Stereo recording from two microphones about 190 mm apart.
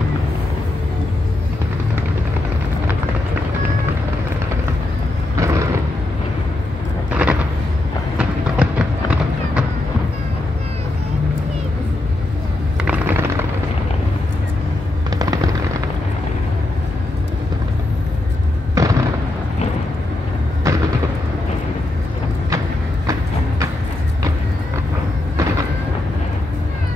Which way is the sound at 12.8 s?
10° right (ahead or behind).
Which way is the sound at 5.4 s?
15° right (ahead or behind).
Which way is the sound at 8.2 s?
5° right (ahead or behind).